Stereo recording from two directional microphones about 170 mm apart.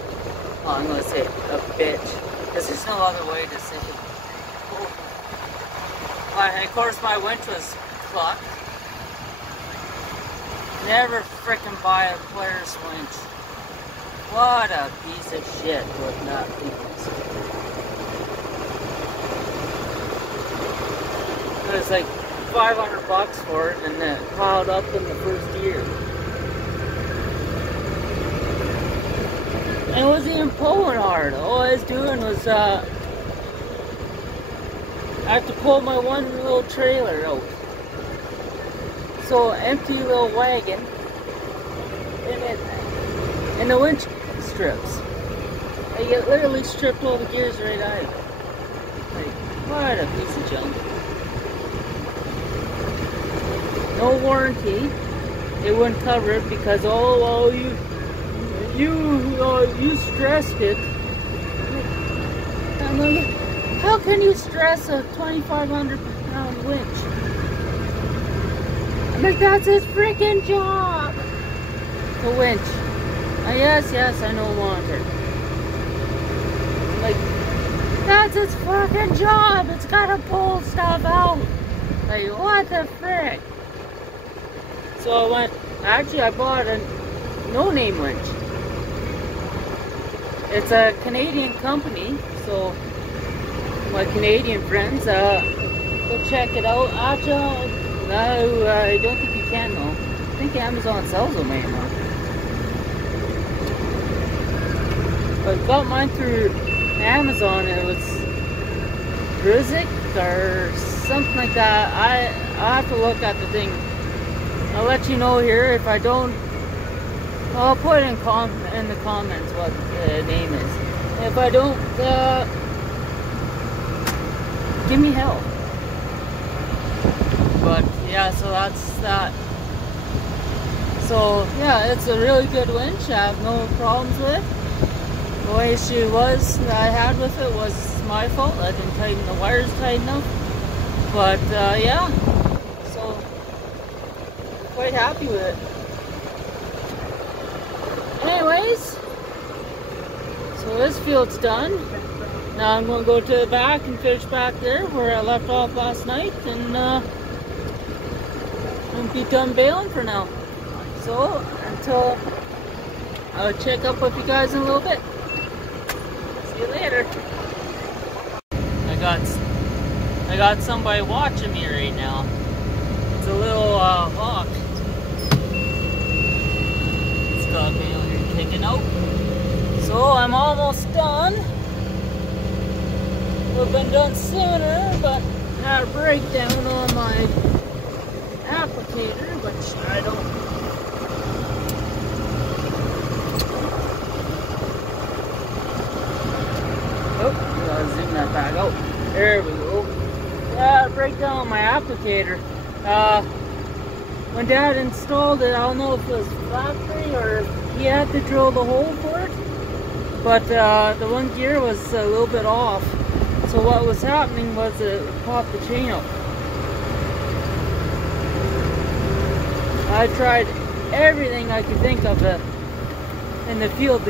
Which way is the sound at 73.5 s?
15° right (ahead or behind).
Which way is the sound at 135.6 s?
15° left (ahead or behind).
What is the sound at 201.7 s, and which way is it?
Speech, 20° right (ahead or behind).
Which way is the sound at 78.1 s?
20° right (ahead or behind).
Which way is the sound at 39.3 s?
20° right (ahead or behind).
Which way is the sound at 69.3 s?
20° right (ahead or behind).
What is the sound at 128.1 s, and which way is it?
Speech, 10° left (ahead or behind).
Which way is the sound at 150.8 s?
30° right (ahead or behind).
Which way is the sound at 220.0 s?
10° right (ahead or behind).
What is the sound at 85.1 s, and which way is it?
Speech, 40° right (ahead or behind).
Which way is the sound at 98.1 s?
10° right (ahead or behind).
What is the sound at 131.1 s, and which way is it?
Speech, 15° left (ahead or behind).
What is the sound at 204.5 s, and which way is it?
Speech, 15° right (ahead or behind).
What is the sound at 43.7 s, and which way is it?
Speech, 20° right (ahead or behind).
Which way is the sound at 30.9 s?
20° right (ahead or behind).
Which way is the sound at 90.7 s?
15° right (ahead or behind).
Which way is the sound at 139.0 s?
10° left (ahead or behind).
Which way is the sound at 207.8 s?
15° right (ahead or behind).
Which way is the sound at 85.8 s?
15° right (ahead or behind).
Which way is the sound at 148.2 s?
25° right (ahead or behind).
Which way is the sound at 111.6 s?
15° right (ahead or behind).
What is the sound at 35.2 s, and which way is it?
Speech, 35° right (ahead or behind).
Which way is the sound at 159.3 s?
35° right (ahead or behind).